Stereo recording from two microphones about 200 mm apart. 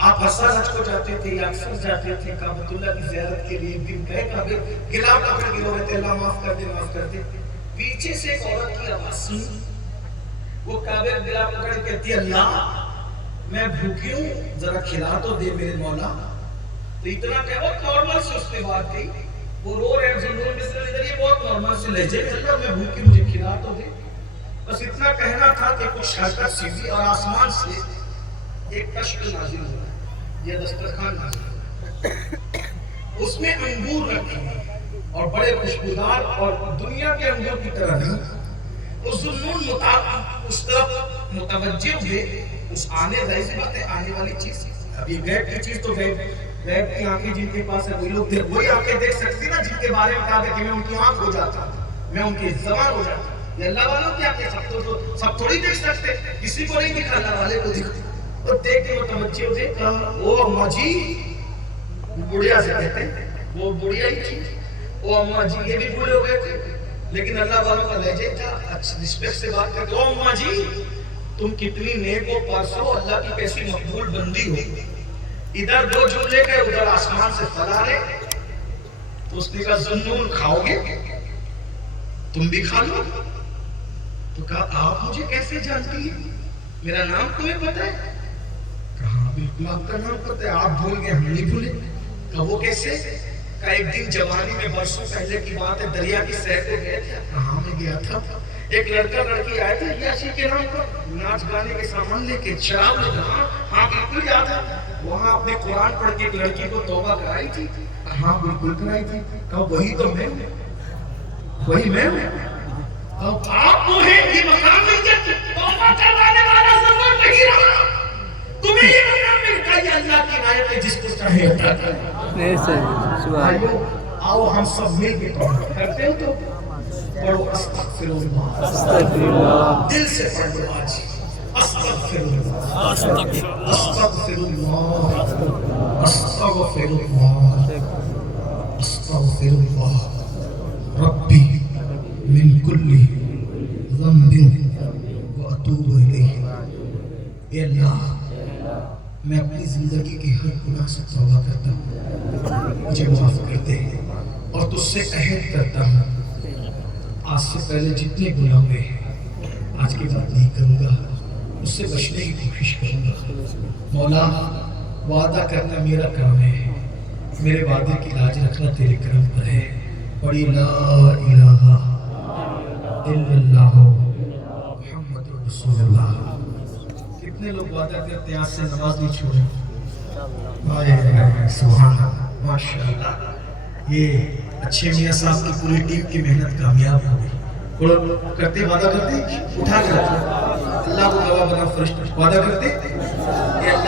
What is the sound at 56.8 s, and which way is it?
Speech, 50° left (ahead or behind).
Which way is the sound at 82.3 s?
40° left (ahead or behind).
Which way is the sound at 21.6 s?
50° left (ahead or behind).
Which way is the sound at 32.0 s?
50° left (ahead or behind).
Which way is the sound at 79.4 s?
40° left (ahead or behind).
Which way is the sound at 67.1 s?
50° left (ahead or behind).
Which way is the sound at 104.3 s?
70° left (ahead or behind).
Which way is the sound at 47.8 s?
80° left.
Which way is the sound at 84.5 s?
40° left (ahead or behind).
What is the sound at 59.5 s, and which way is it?
Speech, 45° left (ahead or behind).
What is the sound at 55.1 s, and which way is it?
A man's voice, 90° left.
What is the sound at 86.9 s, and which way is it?
A man's voice, 40° left (ahead or behind).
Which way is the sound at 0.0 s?
50° left (ahead or behind).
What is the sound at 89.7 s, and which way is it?
A man's voice, 45° left (ahead or behind).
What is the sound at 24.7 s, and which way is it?
A man's voice, 45° left (ahead or behind).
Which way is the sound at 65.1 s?
55° left (ahead or behind).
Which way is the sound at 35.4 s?
50° left (ahead or behind).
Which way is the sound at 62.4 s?
50° left (ahead or behind).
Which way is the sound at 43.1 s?
80° left.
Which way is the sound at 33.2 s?
50° left (ahead or behind).